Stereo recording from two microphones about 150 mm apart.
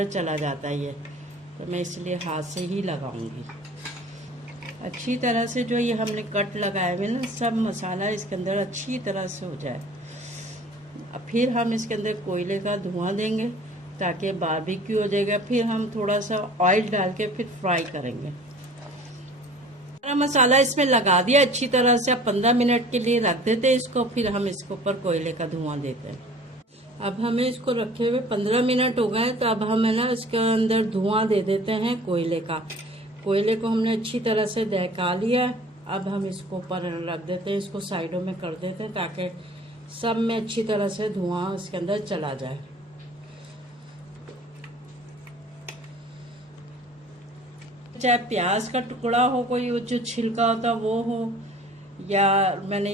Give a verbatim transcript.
चला जाता है ये, तो मैं इसलिए हाथ से ही लगाऊंगी। अच्छी तरह से जो ये हमने कट लगाए हुए ना, सब मसाला इसके अंदर अच्छी तरह से हो जाए। अब फिर हम इसके अंदर कोयले का धुआं देंगे ताकि बारबेक्यू हो जाएगा। फिर हम थोड़ा सा ऑयल डाल के फिर फ्राई करेंगे। सारा मसाला इसमें लगा दिया अच्छी तरह से। अब पंद्रह मिनट के लिए रख देते हैं इसको, फिर हम इसके ऊपर कोयले का धुआं देते हैं। अब हमें इसको रखे हुए पंद्रह मिनट हो गए, तो अब हमें ना इसके अंदर धुआं दे देते हैं कोयले का। कोयले को हमने अच्छी तरह से दहका लिया। अब हम इसको ऊपर रख देते हैं, इसको साइडों में कर देते हैं ताकि सब में अच्छी तरह से धुआं इसके अंदर चला जाए। चाहे प्याज का टुकड़ा हो, कोई जो छिलका होता वो हो, या मैंने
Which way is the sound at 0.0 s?
50° right (ahead or behind).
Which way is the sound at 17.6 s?
50° right (ahead or behind).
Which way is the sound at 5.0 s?
55° right (ahead or behind).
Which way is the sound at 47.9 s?
50° right (ahead or behind).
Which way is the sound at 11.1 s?
55° right (ahead or behind).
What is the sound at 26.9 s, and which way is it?
Speech, 40° right (ahead or behind).